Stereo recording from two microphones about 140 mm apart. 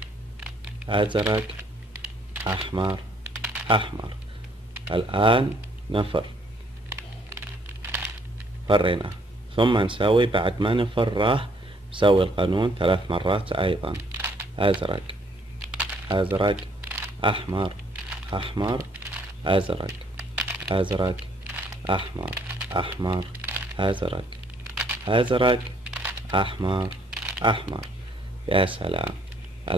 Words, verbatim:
أزرق أحمر أحمر. الآن نفر فرينا، ثم نسوي بعد ما نفره نسوي القانون ثلاث مرات أيضا. أزرق أزرق أحمر أحمر أزرق أزرق أحمر أحمر أزرق أزرق أحمر أحمر. يا سلام.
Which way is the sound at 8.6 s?
40° right (ahead or behind).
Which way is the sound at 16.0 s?
35° right (ahead or behind).